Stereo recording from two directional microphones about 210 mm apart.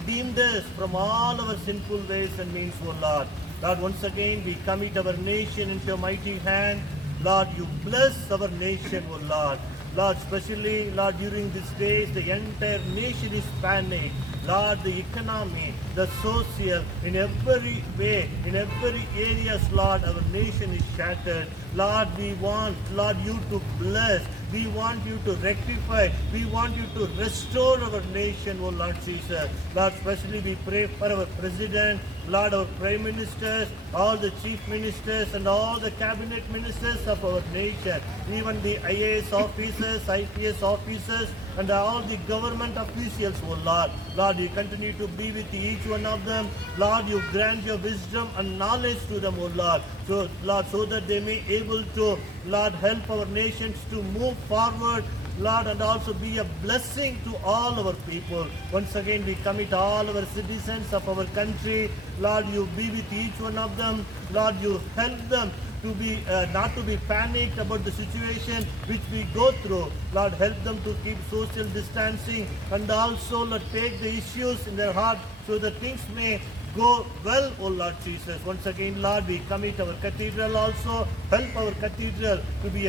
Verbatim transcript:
Redeemed us from all our sinful ways and means, O Lord. Lord, once again we commit our nation into your mighty hand. Lord, you bless our nation, O Lord. Lord, especially, Lord, during these days, the entire nation is panicked. Lord, the economy, the social, in every way, in every areas, Lord, our nation is shattered. Lord, we want, Lord, you to bless. We want you to rectify. We want you to restore our nation, O Lord Jesus. Lord, especially we pray for our president, Lord, our prime ministers, all the chief ministers and all the cabinet ministers of our nation, even the I A S officers, I P S officers, and all the government officials, O Lord. Lord, you continue to be with each one of them. Lord, you grant your wisdom and knowledge to them, O Lord. So, Lord, so that they may able to, Lord, help our nations to move forward, Lord, and also be a blessing to all our people. Once again, we commit all our citizens of our country. Lord, you be with each one of them. Lord, you help them to be uh, not to be panicked about the situation which we go through. Lord, help them to keep social distancing and also, Lord, take the issues in their heart so that things may go well, O Lord Jesus. Once again, Lord, we commit our cathedral also. Help our cathedral to be a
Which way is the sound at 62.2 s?
15° right (ahead or behind).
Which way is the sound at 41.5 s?
20° right (ahead or behind).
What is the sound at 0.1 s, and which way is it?
Speech, 15° right (ahead or behind).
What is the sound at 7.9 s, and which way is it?
Speech, 15° right (ahead or behind).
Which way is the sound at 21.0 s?
15° right (ahead or behind).